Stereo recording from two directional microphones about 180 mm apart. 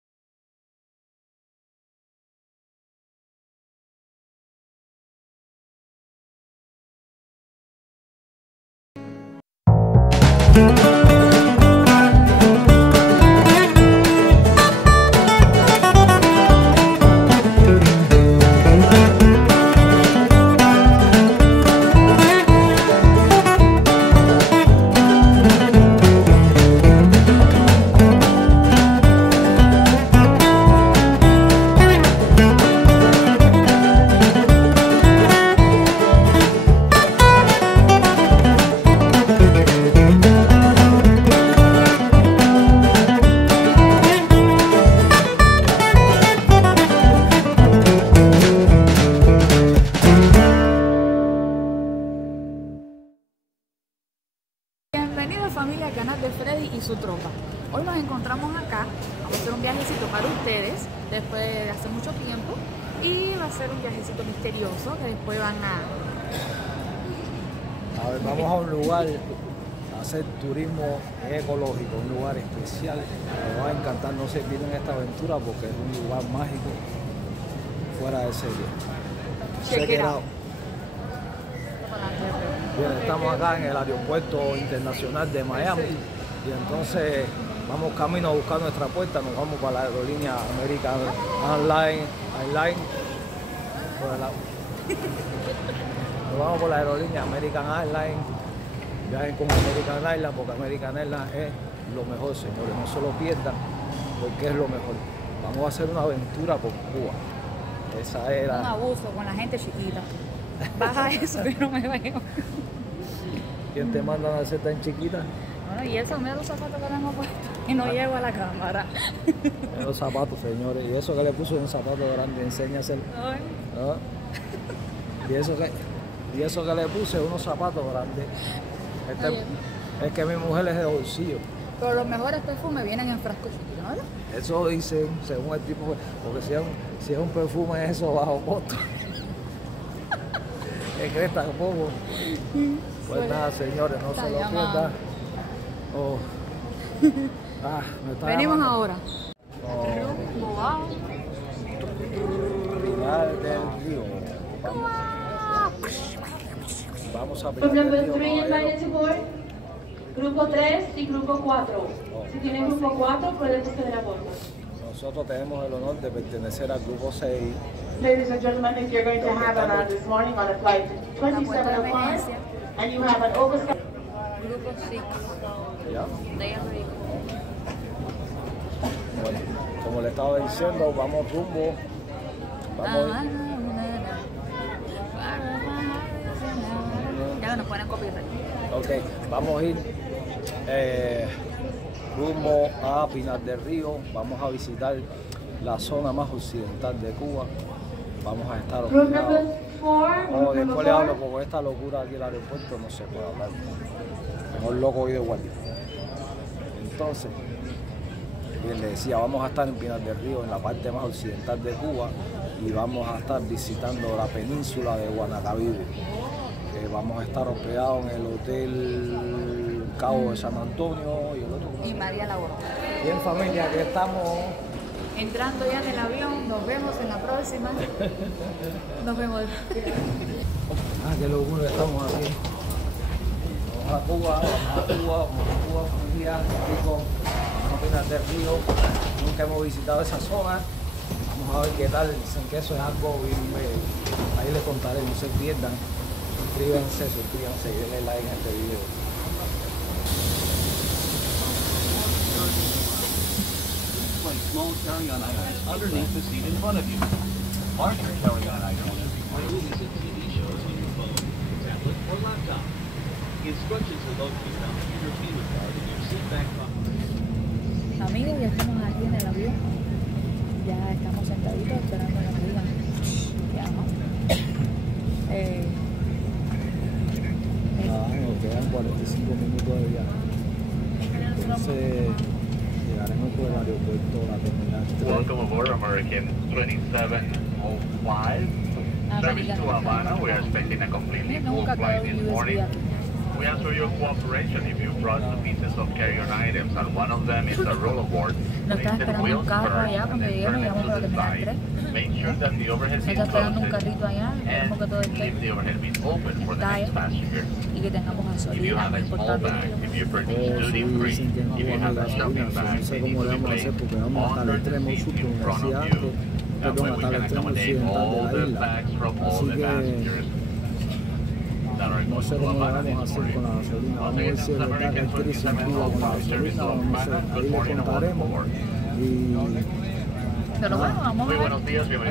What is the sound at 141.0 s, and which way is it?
Speech, 10° left (ahead or behind).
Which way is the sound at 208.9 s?
Centre (ahead or behind).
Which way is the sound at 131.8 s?
15° right (ahead or behind).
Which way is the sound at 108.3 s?
10° left (ahead or behind).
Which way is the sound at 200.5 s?
5° left (ahead or behind).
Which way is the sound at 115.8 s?
5° right (ahead or behind).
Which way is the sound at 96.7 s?
10° right (ahead or behind).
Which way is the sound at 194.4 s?
5° left (ahead or behind).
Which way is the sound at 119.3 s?
45° right (ahead or behind).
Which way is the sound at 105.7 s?
Centre (ahead or behind).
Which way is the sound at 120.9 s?
35° left (ahead or behind).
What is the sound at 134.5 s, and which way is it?
Speech, 5° left (ahead or behind).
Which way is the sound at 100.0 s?
Centre (ahead or behind).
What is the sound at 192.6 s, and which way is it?
Speech, centre (ahead or behind).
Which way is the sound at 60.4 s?
15° right (ahead or behind).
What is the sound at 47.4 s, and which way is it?
Music, centre (ahead or behind).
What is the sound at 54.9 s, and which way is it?
Music, 15° right (ahead or behind).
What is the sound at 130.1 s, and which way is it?
Speech, centre (ahead or behind).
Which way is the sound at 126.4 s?
Centre (ahead or behind).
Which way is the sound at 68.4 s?
Centre (ahead or behind).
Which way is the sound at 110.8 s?
15° right (ahead or behind).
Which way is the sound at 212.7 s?
Centre (ahead or behind).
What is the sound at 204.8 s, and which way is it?
Speech, centre (ahead or behind).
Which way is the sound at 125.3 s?
55° left (ahead or behind).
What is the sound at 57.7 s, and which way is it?
Speech, 20° right (ahead or behind).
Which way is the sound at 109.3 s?
10° right (ahead or behind).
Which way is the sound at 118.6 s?
15° right (ahead or behind).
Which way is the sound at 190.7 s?
Centre (ahead or behind).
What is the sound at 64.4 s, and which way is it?
Speech, 15° right (ahead or behind).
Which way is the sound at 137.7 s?
5° left (ahead or behind).